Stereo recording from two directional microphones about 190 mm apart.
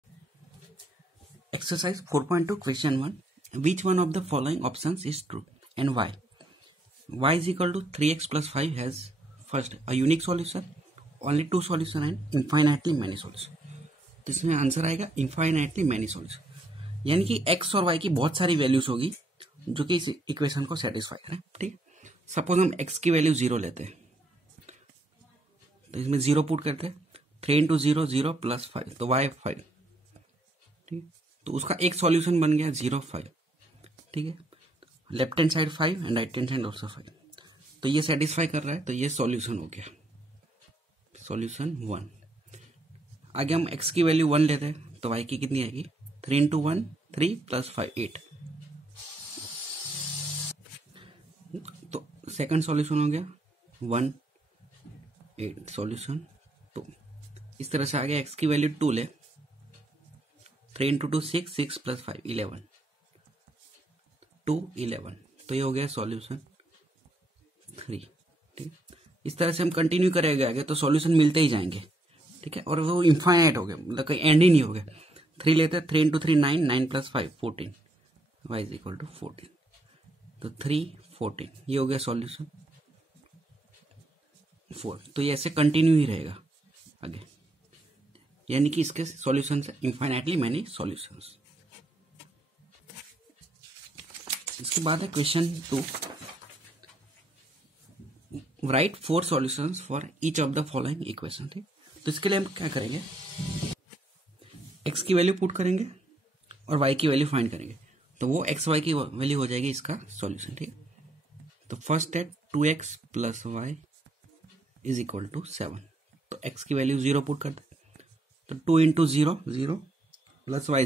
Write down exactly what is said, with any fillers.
Exercise four point two question one. Which one of the following options is true and why? Y is equal to three x plus five has first a unique solution, only two solution and infinitely many solution. तो इसमें answer आएगा infinitely many solution, यानी कि x और y की बहुत सारी values होगी जो कि इस इक्वेशन को सेटिस्फाई करें. ठीक, सपोज हम x की वैल्यू जीरो लेते हैं तो इसमें जीरो पुट करते हैं, three into zero zero plus five तो y फाइव. ठीक, तो उसका एक सॉल्यूशन बन गया जीरो फाइव. ठीक है, left hand side five and right hand side also five, तो ये सेटिस्फाई कर रहा है, तो ये सॉल्यूशन हो गया, सॉल्यूशन वन. आगे हम x की वैल्यू वन लेते हैं तो y की कितनी आएगी, three into one three plus five eight, तो सेकंड सॉल्यूशन हो गया वन एट, सॉल्यूशन टू. इस तरह से आगे x की वैल्यू टू ले, three into two six six plus five eleven, to eleven, तो ये हो गया सॉल्यूशन थ्री. ठीक, इस तरह से हम कंटिन्यू करेंगे आगे तो सॉल्यूशन मिलते ही जाएंगे. ठीक है, और वो इनफाइनाइट हो गया, मतलब कहीं एंड ही नहीं हो गया. थ्री लेते हैं, three into three nine, nine plus five fourteen, Y is equal to fourteen, तो थ्री फोर्टीन, ये हो गया सॉल्यूशन फोर. तो ये ऐसे कंटिन्यू ही रहेगा आगे, यानी कि इसके सॉल्यूशंस इनफाइनाइटली मैनी सॉल्यूशंस. इसके बाद है question to. Right four solutions for each of the following equation. ठीक, तो इसके लिए हम क्या करेंगे, x की वैल्यू पुट करेंगे और y की वैल्यू फाइंड करेंगे, तो वो x y की वैल्यू हो जाएगी इसका सॉल्यूशन. ठीक, तो फर्स्ट है to x plus Y is equal to seven, तो x की वैल्यू जीरो पुट करते, तो two into zero zero plus Y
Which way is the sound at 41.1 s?
35° right (ahead or behind).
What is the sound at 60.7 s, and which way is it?
Speech, 30° right (ahead or behind).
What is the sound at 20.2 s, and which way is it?
Speech, 20° right (ahead or behind).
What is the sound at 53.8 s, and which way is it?
Speech, 35° right (ahead or behind).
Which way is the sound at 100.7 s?
30° right (ahead or behind).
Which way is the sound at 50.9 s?
25° right (ahead or behind).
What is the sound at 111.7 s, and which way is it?
Speech, 40° right (ahead or behind).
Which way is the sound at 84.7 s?
30° right (ahead or behind).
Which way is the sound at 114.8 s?
35° right (ahead or behind).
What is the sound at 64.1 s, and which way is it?
Speech, 35° right (ahead or behind).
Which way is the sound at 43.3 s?
30° right (ahead or behind).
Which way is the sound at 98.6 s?
35° right (ahead or behind).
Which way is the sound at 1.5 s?
25° right (ahead or behind).